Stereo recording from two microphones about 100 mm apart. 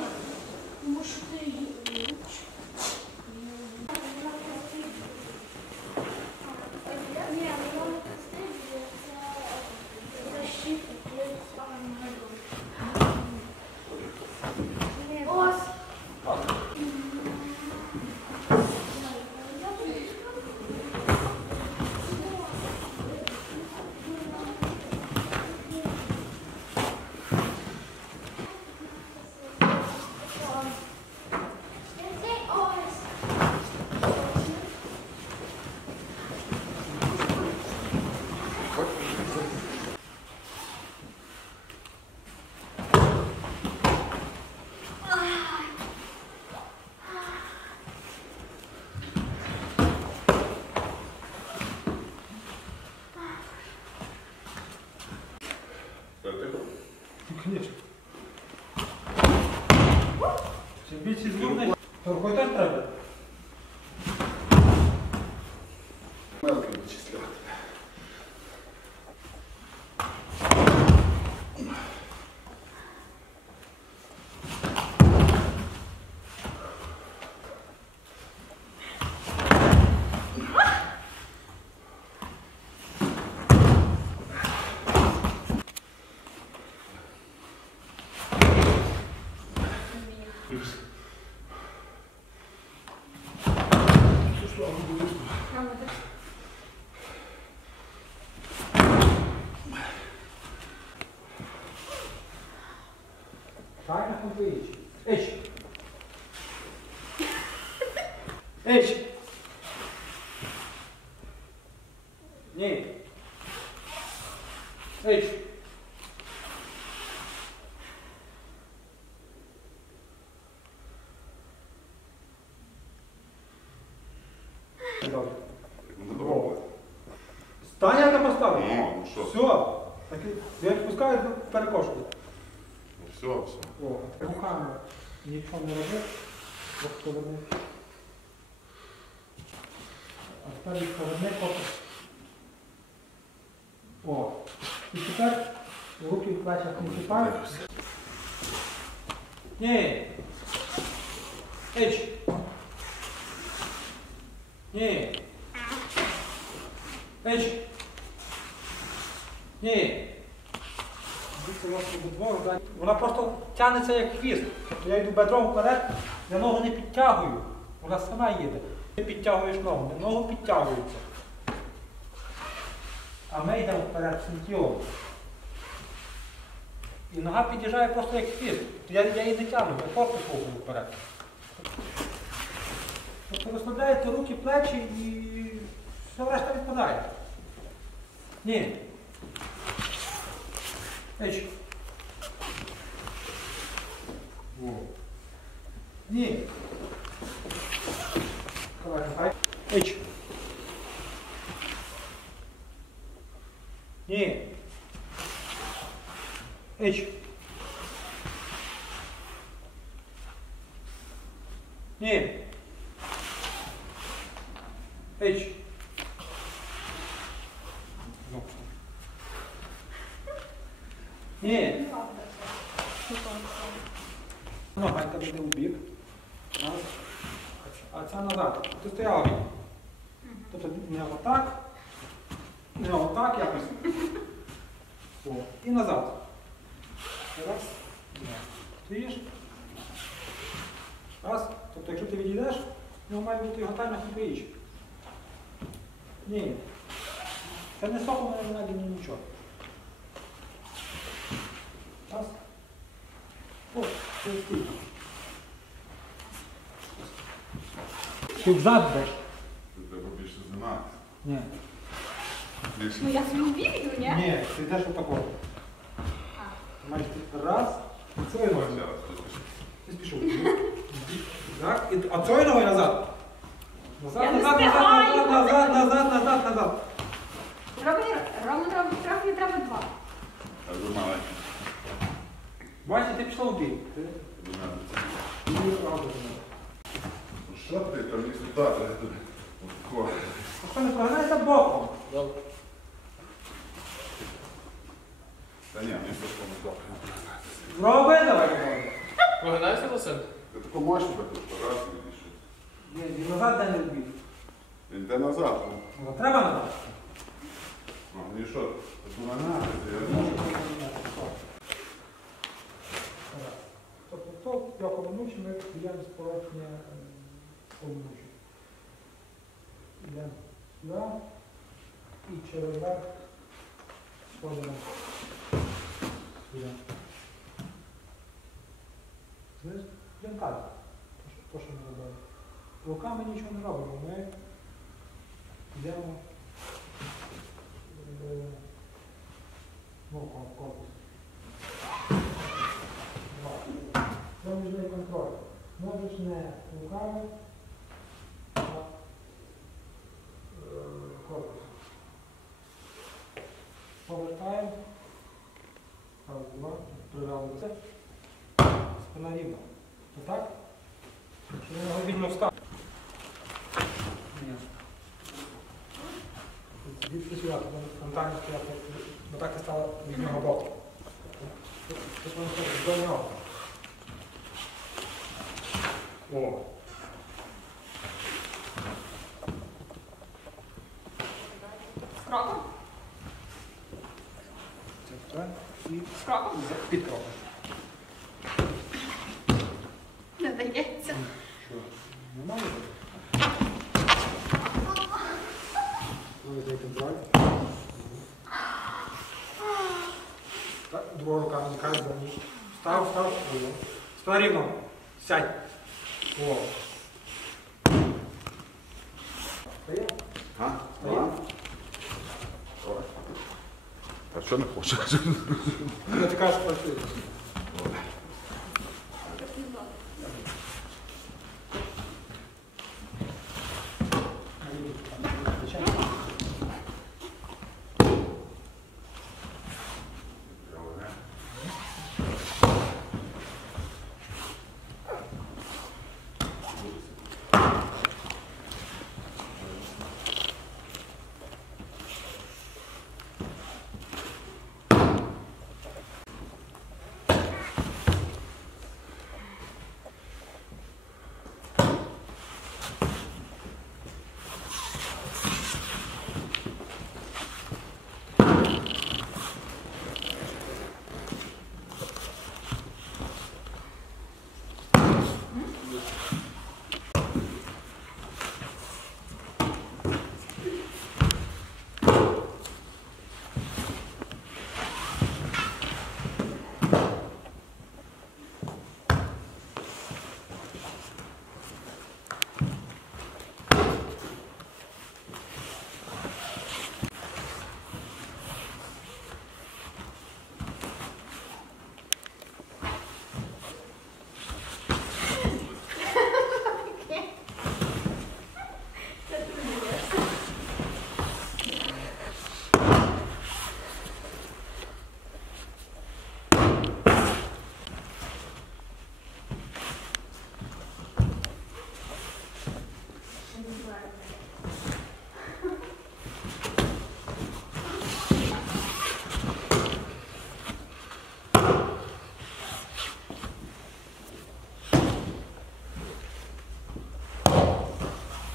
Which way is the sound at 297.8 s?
25° left (ahead or behind).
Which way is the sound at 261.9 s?
5° left (ahead or behind).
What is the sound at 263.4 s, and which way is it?
A woman's voice, centre (ahead or behind).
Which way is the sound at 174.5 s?
5° right (ahead or behind).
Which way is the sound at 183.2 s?
10° left (ahead or behind).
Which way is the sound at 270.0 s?
Centre (ahead or behind).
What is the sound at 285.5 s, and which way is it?
Speech, centre (ahead or behind).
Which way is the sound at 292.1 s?
Centre (ahead or behind).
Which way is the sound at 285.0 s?
10° left (ahead or behind).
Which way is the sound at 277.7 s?
Centre (ahead or behind).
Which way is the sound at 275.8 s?
Centre (ahead or behind).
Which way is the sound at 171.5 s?
10° left (ahead or behind).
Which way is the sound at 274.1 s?
Centre (ahead or behind).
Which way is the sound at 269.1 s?
5° left (ahead or behind).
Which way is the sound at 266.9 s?
Centre (ahead or behind).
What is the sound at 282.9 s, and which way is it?
A man's voice, 20° right (ahead or behind).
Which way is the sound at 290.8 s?
30° left (ahead or behind).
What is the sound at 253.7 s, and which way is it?
Speech, centre (ahead or behind).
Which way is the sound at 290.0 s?
5° left (ahead or behind).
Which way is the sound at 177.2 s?
5° right (ahead or behind).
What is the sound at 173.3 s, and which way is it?
Speech, 5° right (ahead or behind).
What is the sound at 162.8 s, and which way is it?
A man's voice, 5° left (ahead or behind).